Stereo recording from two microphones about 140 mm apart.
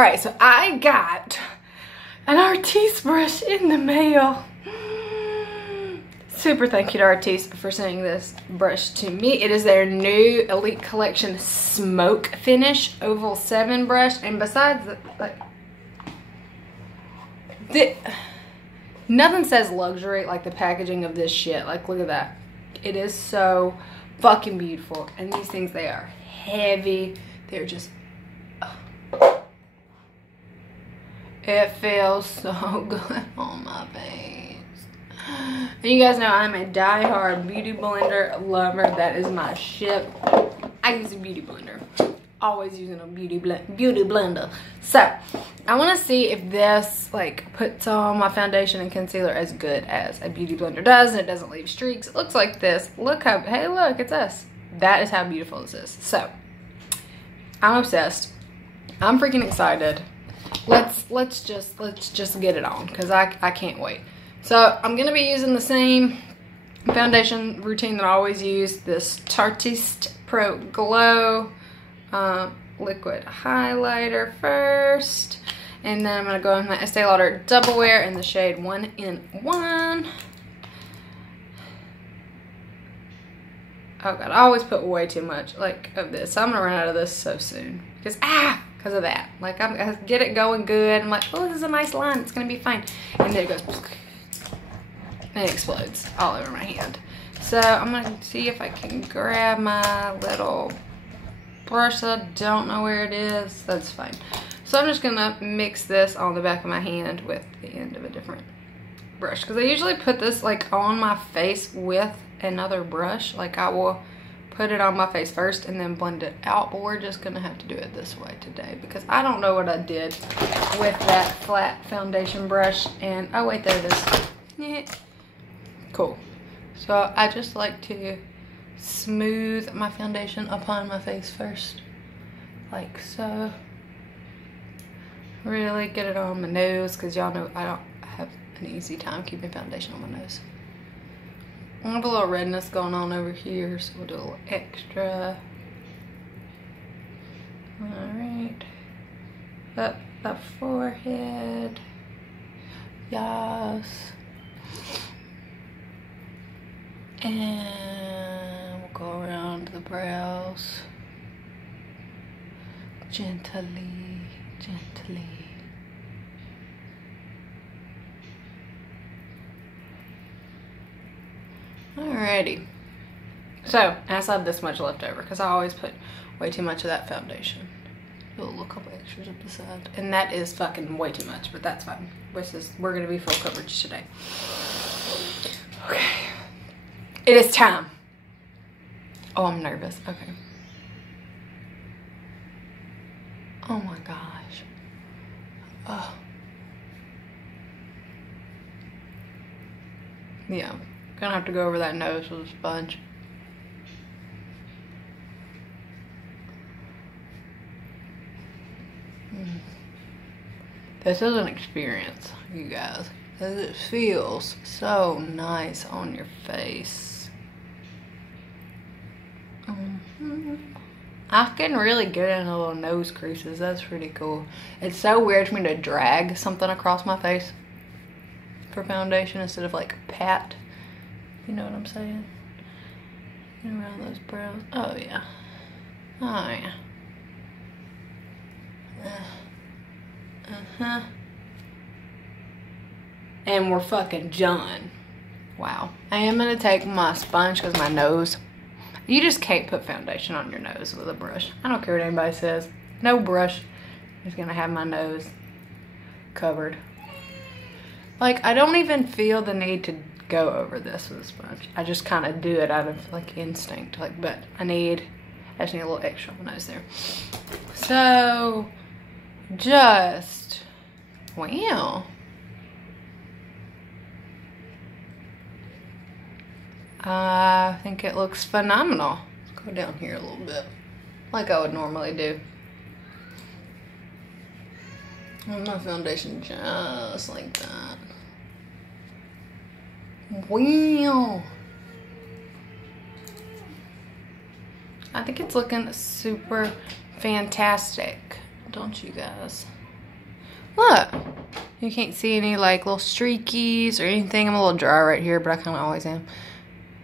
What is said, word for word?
All right, so I got an Artis brush in the mail. Super thank you to Artis for sending this brush to me. It is their new Elite Collection Smoke Finish Oval seven brush. And besides, the, like, the, nothing says luxury like the packaging of this shit. Like, look at that. It is so fucking beautiful. And these things, they are heavy. They're just... Oh. It feels so good on my face. And you guys know I'm a die-hard Beauty Blender lover. That is my shit. I use a Beauty Blender. Always using a beauty blend beauty blender. So I want to see if this like puts on my foundation and concealer as good as a Beauty Blender does, and it doesn't leave streaks. It looks like this. Look how, hey look, it's us. That is how beautiful this is. So I'm obsessed. I'm freaking excited. Let's let's just let's just get it on, because I I can't wait. So I'm gonna be using the same foundation routine that I always use. This Tartiste Pro Glow um, liquid highlighter first, and then I'm gonna go in my Estee Lauder Double Wear in the shade one in one. Oh god, I always put way too much like of this. So I'm gonna run out of this so soon because ah. Because of that. Like, I'm, I get it going good. I'm like, oh, this is a nice line. It's going to be fine. And then it goes, and it explodes all over my hand. So, I'm going to see if I can grab my little brush. I don't know where it is. That's fine. So, I'm just going to mix this on the back of my hand with the end of a different brush. Because I usually put this, like, on my face with another brush. Like, I will... put it on my face first and then blend it out, but we're just gonna have to do it this way today because I don't know what I did with that flat foundation brush. And oh wait, there it is. Yeah. Cool. So I just like to smooth my foundation upon my face first, like so. Really get it on my nose because y'all know I don't have an easy time keeping foundation on my nose. I have a little redness going on over here, so we'll do a little extra. Alright. Up the forehead. Yes. And we'll go around the brows. Gently, gently. Alrighty. So, I still have this much left over because I always put way too much of that foundation. Do a little couple extras up the side. And that is fucking way too much, but that's fine. This is, we're going to be full coverage today. Okay. It is time. Oh, I'm nervous. Okay. Oh my gosh. Oh. Yeah. Gonna have to go over that nose with a sponge. Mm. This is an experience, you guys. Because it feels so nice on your face. Mm-hmm. I can really get in the little nose creases. That's pretty cool. It's so weird for me to drag something across my face for foundation instead of like pat. You know what I'm saying? Get around those brows. Oh yeah. Oh yeah. Uh, uh-huh. And we're fucking done. Wow. I am gonna take my sponge because my nose. You just can't put foundation on your nose with a brush. I don't care what anybody says. No brush is gonna have my nose covered. Like, I don't even feel the need to go over this with a sponge. I just kind of do it out of like instinct. Like, but I need, I just need a little extra on my nose there. So, just, wow. I think it looks phenomenal. Let's go down here a little bit, like I would normally do. And my foundation just like that. Wow. I think it's looking super fantastic, don't you guys? Look, you can't see any like little streakies or anything. I'm a little dry right here, but I kind of always am.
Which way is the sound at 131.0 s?
20° left (ahead or behind).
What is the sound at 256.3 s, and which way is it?
Speech, centre (ahead or behind).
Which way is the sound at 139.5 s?
20° left (ahead or behind).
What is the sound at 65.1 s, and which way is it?
A woman's voice, 15° left (ahead or behind).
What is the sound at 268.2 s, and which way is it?
A woman's voice, 10° left (ahead or behind).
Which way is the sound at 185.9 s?
10° left (ahead or behind).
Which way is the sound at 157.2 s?
10° left (ahead or behind).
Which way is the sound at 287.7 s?
25° left (ahead or behind).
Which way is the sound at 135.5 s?
10° left (ahead or behind).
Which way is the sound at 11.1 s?
10° right (ahead or behind).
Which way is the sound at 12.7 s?
15° left (ahead or behind).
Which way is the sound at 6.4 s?
5° right (ahead or behind).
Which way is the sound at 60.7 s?
10° left (ahead or behind).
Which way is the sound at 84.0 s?
15° left (ahead or behind).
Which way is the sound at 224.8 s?
15° left (ahead or behind).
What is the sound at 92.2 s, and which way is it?
Speech, 15° left (ahead or behind).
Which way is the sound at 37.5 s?
Centre (ahead or behind).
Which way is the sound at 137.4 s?
15° left (ahead or behind).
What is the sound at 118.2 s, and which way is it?
Speech, 15° left (ahead or behind).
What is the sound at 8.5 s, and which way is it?
A woman's voice, 10° left (ahead or behind).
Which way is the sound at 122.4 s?
5° left (ahead or behind).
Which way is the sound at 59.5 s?
Centre (ahead or behind).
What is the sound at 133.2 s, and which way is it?
Music, 15° left (ahead or behind).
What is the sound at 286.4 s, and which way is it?
Speech, 20° left (ahead or behind).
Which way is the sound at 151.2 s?
10° left (ahead or behind).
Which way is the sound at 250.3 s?
Centre (ahead or behind).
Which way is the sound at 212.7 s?
15° left (ahead or behind).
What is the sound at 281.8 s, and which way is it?
A woman's voice, 15° left (ahead or behind).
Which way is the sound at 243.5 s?
Centre (ahead or behind).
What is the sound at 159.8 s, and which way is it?
Mantra, 10° right (ahead or behind).